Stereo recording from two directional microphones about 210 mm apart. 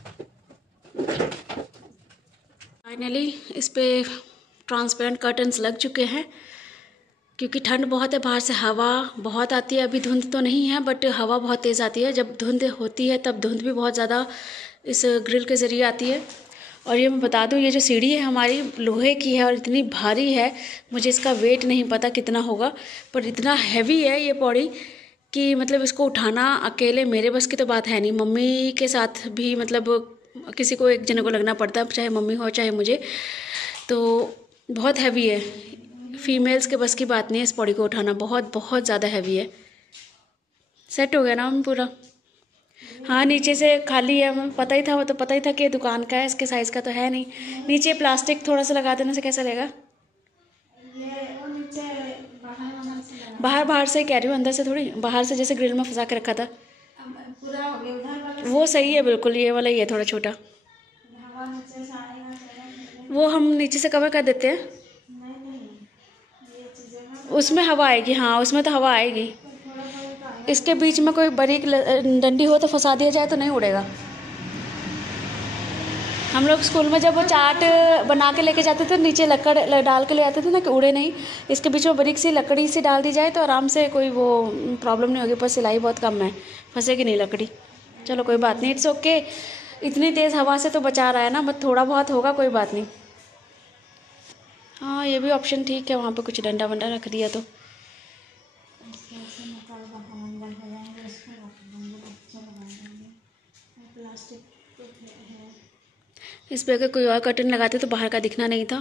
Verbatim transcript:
Finally इस पे transparent curtains लग चुके हैं, क्योंकि ठंड बहुत है, बाहर से हवा बहुत आती है। अभी धुंध तो नहीं है बट हवा बहुत तेज़ आती है। जब धुंध होती है तब धुंध भी बहुत ज़्यादा इस ग्रिल के ज़रिए आती है। और ये मैं बता दूँ, ये जो सीढ़ी है हमारी लोहे की है और इतनी भारी है, मुझे इसका वेट नहीं पता कितना होगा, पर इतना हैवी है ये पौड़ी कि मतलब इसको उठाना अकेले मेरे बस की तो बात है नहीं। मम्मी के साथ भी मतलब किसी को एक जने को लगना पड़ता है, चाहे मम्मी हो चाहे मुझे, तो बहुत हैवी है। फीमेल्स के बस की बात नहीं है इस पौड़ी को उठाना, बहुत बहुत ज़्यादा हैवी है। सेट हो गया ना हम पूरा? हाँ, नीचे से खाली है, हमें पता ही था, वो तो पता ही था कि दुकान का है, इसके साइज़ का तो है नहीं। नीचे प्लास्टिक थोड़ा सा लगा देने से कैसा रहेगा? बाहर बाहर से कह रही हूँ, अंदर से थोड़ी, बाहर से जैसे ग्रिल में फंसा के रखा था वो सही है बिल्कुल। ये वाला ही है थोड़ा छोटा, वो हम नीचे से कवर कर देते हैं, उसमें हवा आएगी। हाँ, उसमें तो हवा आएगी। इसके बीच में कोई बारीक डंडी हो तो फंसा दिया जाए तो नहीं उड़ेगा। हम लोग स्कूल में जब वो चाट बना के लेके जाते थे, नीचे लकड़ डाल के ले आते थे ना कि उड़े नहीं। इसके बीच में बारीक सी लकड़ी से डाल दी जाए तो आराम से कोई वो प्रॉब्लम नहीं होगी, पर सिलाई बहुत कम है, फंसेगी नहीं लकड़ी। चलो कोई बात नहीं, इट्स ओके। इतनी तेज़ हवा से तो बचा रहा है ना, बट थोड़ा बहुत होगा, कोई बात नहीं। हाँ, ये भी ऑप्शन ठीक है, वहाँ पे कुछ डंडा वंडा रख दिया तो। इस पे अगर कोई और कर्टन लगाते तो बाहर का दिखना नहीं था।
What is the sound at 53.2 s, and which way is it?
A woman's voice, 10° right (ahead or behind).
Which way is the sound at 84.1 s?
10° left (ahead or behind).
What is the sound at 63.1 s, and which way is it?
A woman's voice, 10° right (ahead or behind).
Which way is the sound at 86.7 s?
5° right (ahead or behind).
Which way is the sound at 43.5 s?
10° right (ahead or behind).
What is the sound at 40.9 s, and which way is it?
A woman's voice, 5° right (ahead or behind).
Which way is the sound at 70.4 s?
15° right (ahead or behind).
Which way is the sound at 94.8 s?
5° right (ahead or behind).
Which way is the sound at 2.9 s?
Centre (ahead or behind).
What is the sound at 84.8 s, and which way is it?
A woman's voice, 15° right (ahead or behind).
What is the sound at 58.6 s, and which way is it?
A woman's voice, 10° right (ahead or behind).